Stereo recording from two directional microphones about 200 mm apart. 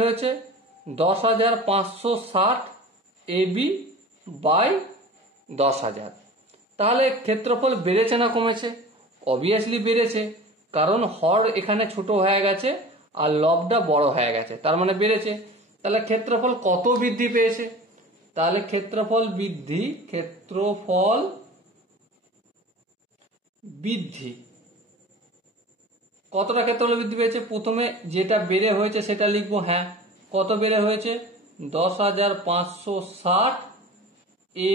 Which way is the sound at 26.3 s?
30° right (ahead or behind).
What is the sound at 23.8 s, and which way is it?
A man's voice, 35° right (ahead or behind).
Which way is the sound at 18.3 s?
35° right (ahead or behind).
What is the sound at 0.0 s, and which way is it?
Speech, 30° right (ahead or behind).